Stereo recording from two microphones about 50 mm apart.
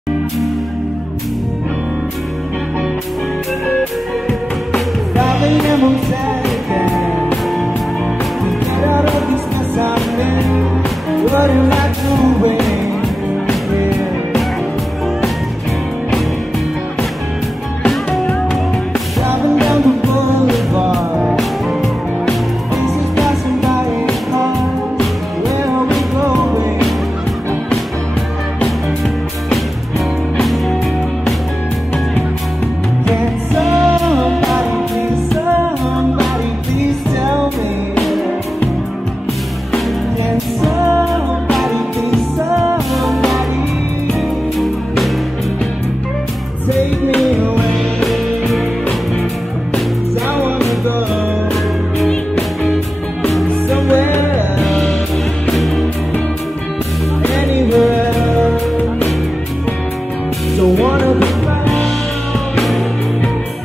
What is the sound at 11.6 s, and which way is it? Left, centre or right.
Music, centre.